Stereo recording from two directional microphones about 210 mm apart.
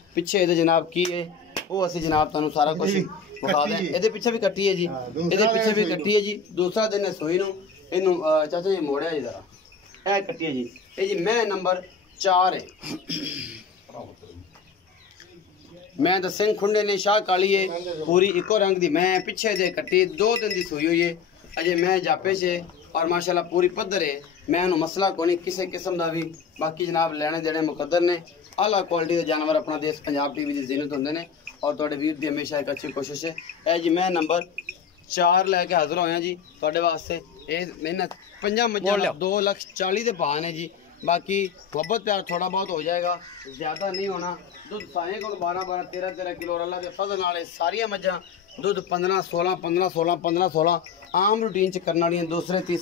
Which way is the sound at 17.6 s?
40° left (ahead or behind).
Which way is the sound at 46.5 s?
45° left (ahead or behind).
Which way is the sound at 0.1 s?
45° left (ahead or behind).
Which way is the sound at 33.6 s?
30° left (ahead or behind).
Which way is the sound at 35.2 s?
45° left (ahead or behind).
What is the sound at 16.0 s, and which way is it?
Speech, 25° left (ahead or behind).